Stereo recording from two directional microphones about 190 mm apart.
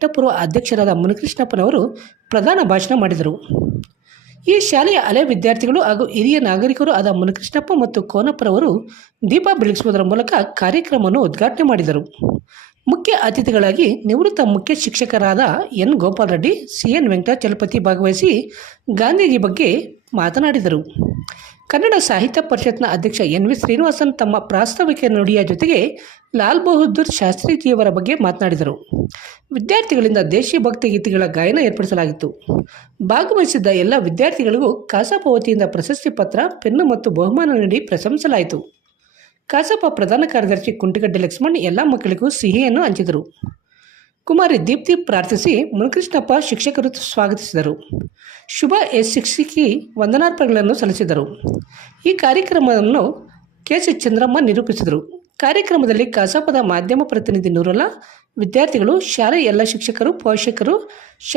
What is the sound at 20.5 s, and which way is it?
Speech, 45° right (ahead or behind).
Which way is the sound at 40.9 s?
40° right (ahead or behind).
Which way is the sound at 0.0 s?
40° right (ahead or behind).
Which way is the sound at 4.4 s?
40° right (ahead or behind).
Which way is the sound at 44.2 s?
45° right (ahead or behind).